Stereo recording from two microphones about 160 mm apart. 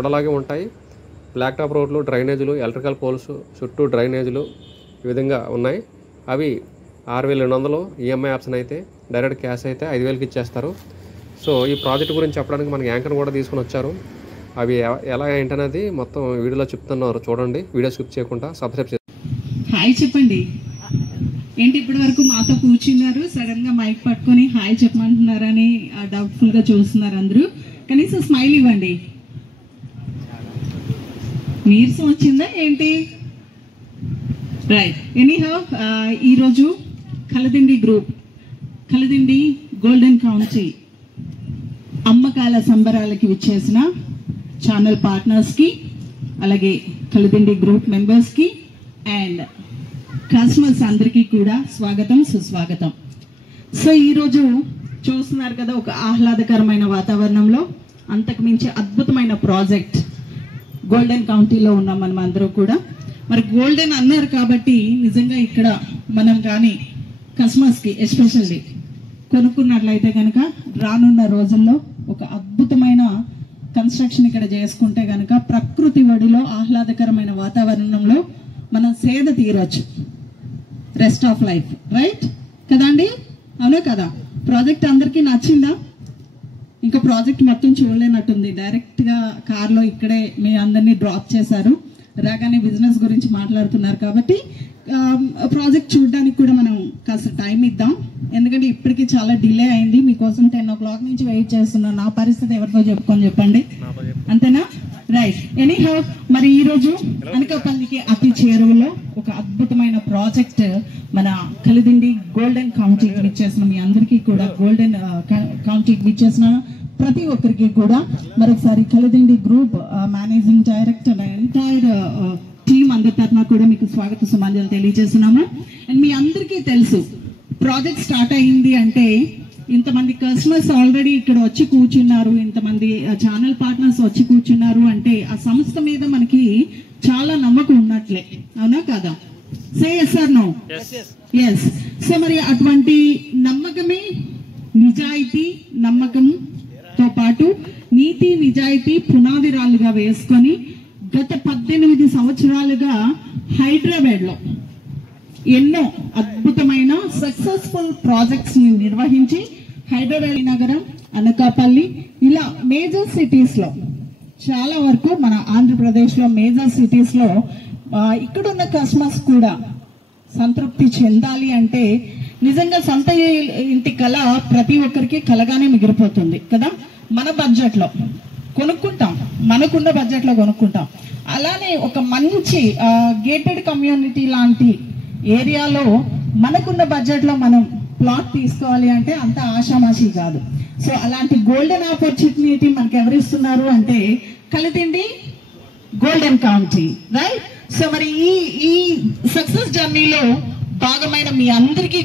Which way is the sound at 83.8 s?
90° left.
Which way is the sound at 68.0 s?
70° right (ahead or behind).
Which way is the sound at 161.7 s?
70° right (ahead or behind).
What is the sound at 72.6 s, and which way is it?
Speech, 60° left (ahead or behind).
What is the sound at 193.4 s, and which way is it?
A woman's voice, 30° left (ahead or behind).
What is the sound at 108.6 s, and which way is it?
A woman's voice, 55° right (ahead or behind).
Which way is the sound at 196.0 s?
10° left (ahead or behind).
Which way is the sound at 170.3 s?
90° right.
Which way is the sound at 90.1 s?
90° left.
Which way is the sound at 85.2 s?
90° left.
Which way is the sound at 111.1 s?
45° right (ahead or behind).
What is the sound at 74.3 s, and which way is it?
Speech, 90° left.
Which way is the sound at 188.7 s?
65° left (ahead or behind).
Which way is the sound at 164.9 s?
30° right (ahead or behind).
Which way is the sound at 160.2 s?
75° right (ahead or behind).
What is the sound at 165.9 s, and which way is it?
Speech, 90° right.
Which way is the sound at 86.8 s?
90° left.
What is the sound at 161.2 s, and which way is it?
A woman's voice, 40° right (ahead or behind).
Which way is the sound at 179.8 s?
65° right (ahead or behind).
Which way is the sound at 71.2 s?
30° left (ahead or behind).